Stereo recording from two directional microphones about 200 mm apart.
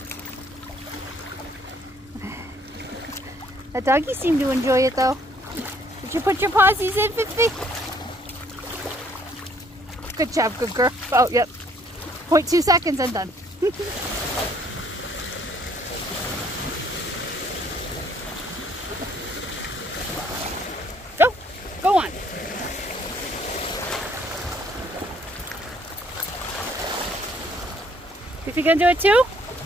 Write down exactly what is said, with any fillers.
The doggy seemed to enjoy it though. Did you put your pawsies in, Fifi? Good job, good girl. Oh, yep. zero point two seconds and done. Go. Go on. Fifi gonna do it too?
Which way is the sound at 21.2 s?
10° right (ahead or behind).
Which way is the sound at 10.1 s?
15° right (ahead or behind).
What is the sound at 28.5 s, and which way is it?
Speech, 10° right (ahead or behind).